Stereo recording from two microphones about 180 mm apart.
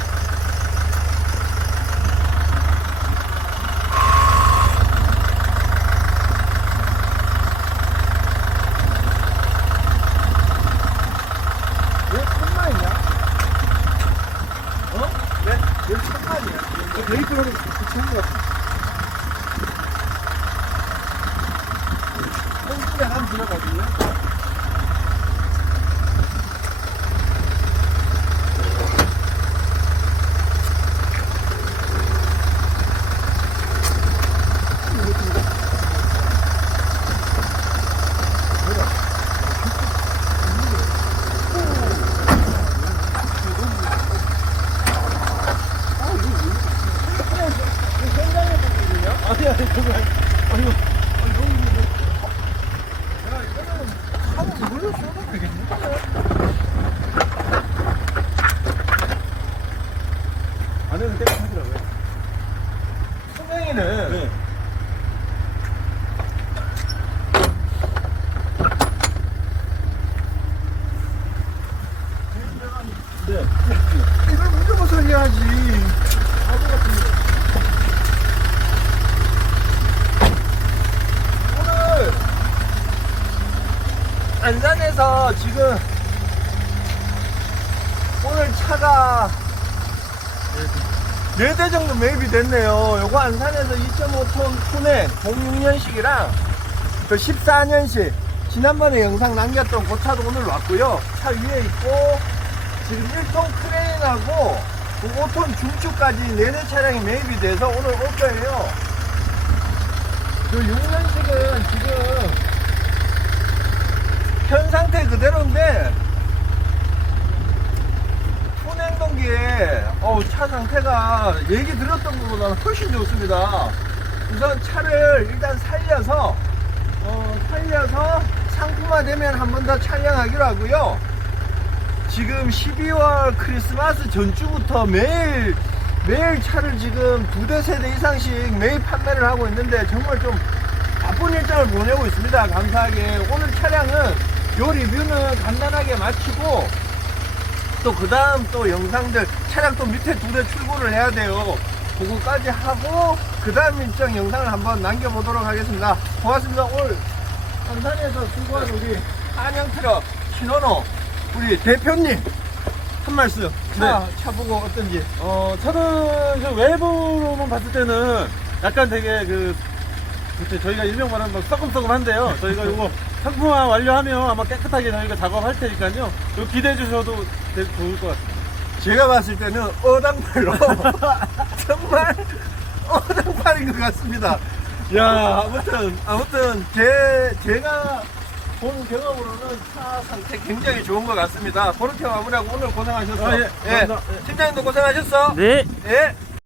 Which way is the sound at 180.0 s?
5° left (ahead or behind).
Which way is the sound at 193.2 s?
5° right (ahead or behind).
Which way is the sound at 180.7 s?
15° right (ahead or behind).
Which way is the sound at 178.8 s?
20° left (ahead or behind).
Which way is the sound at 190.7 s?
5° left (ahead or behind).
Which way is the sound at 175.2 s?
5° right (ahead or behind).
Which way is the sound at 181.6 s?
10° left (ahead or behind).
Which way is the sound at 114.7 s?
Centre (ahead or behind).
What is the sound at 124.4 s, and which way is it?
Speech, centre (ahead or behind).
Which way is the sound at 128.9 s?
Centre (ahead or behind).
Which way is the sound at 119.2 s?
5° right (ahead or behind).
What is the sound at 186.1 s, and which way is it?
Speech, 15° left (ahead or behind).